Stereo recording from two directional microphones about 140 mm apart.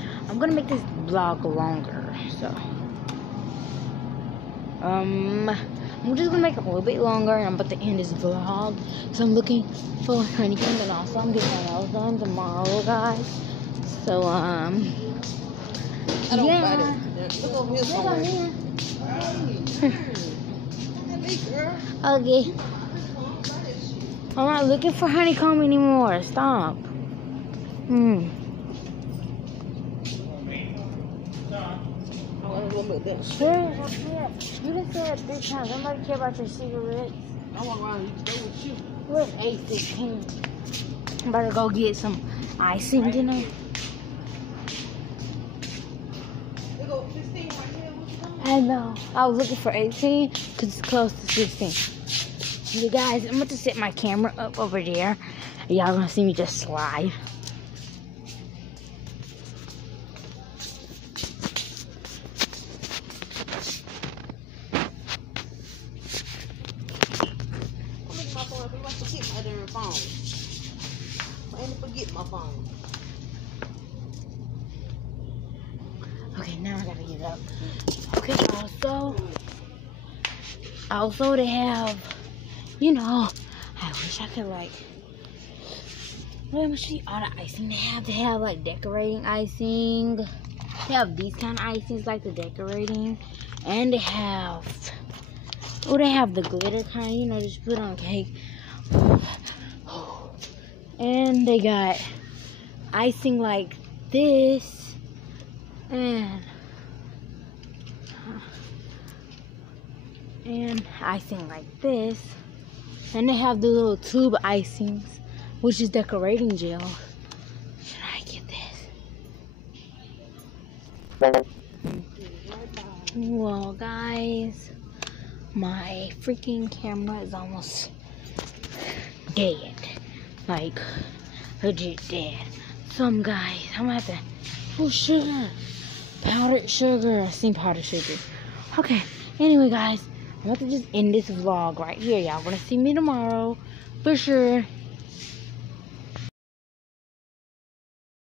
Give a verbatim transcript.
I'm gonna make this vlog longer, so um I'm just gonna make it a little bit longer, and I'm about to end this vlog because I'm looking for honeycomb, and also I'm getting my nails done tomorrow, guys. So um I don't yeah. got it. Look over here somewhere. Okay. I'm not looking for honeycomb anymore. Stop. Hmm. Sure. You can say it three times. Nobody care about your cigarettes. I want around you to go with you. We're at eight fifteen. I'm about to go get some icing dinner. I know. I was looking for eighteen because it's close to sixteen. You guys, I'm about to set my camera up over there. Y'all gonna see me just slide. Okay, now I gotta get up. Okay, also, also they have, you know, I wish I could like, let me show you all the icing they have. They have like decorating icing. They have these kind of icings like the decorating, and they have, oh, they have the glitter kind, you know, just put on cake. And they got icing like this, and and icing like this, and they have the little tube icings, which is decorating gel. Should I get this? Well, guys, my freaking camera is almost dead. Like, legit dead. Some guys, I'm gonna have to, oh, sugar, powdered sugar, I seen powdered sugar. Okay, anyway, guys, I'm about to just end this vlog right here. Y'all wanna see me tomorrow, for sure.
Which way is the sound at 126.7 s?
25° left (ahead or behind).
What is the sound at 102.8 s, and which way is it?
A woman's voice, 50° right (ahead or behind).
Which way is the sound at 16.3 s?
75° right (ahead or behind).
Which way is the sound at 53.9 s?
20° left (ahead or behind).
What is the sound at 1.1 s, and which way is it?
Speech, 10° left (ahead or behind).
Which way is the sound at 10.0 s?
15° right (ahead or behind).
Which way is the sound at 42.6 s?
55° right (ahead or behind).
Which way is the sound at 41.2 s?
20° right (ahead or behind).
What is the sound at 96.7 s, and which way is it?
A woman's voice, 35° right (ahead or behind).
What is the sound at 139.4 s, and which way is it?
A woman's voice, 30° right (ahead or behind).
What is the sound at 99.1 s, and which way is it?
Horse, 40° right (ahead or behind).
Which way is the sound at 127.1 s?
25° left (ahead or behind).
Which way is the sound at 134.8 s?
50° right (ahead or behind).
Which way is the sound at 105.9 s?
Centre (ahead or behind).